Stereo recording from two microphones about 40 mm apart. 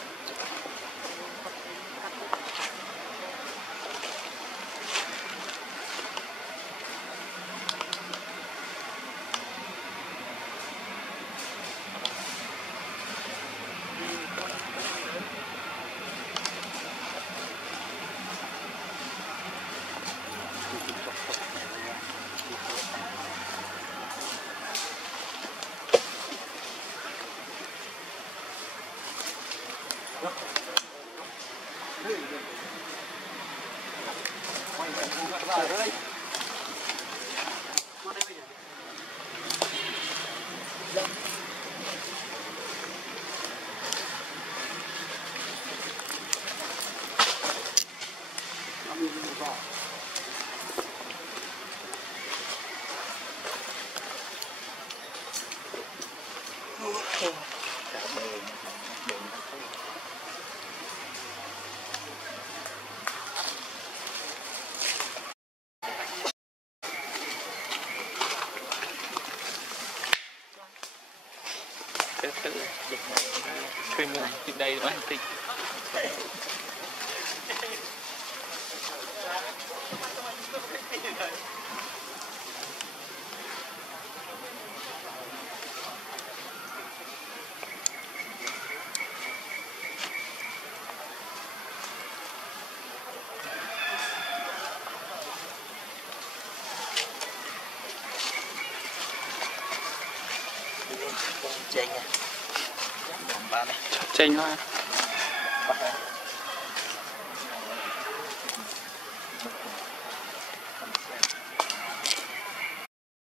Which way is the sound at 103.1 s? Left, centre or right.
Left.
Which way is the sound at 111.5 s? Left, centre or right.
Centre.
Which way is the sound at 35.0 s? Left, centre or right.
Right.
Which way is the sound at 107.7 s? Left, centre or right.
Centre.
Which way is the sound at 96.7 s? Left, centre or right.
Centre.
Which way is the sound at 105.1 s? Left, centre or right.
Centre.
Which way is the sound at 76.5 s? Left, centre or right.
Left.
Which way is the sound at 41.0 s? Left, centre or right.
Right.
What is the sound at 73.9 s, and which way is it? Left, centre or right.
Speech, centre.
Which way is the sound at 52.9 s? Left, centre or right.
Centre.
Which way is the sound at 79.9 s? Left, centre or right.
Centre.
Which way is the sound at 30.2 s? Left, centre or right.
Right.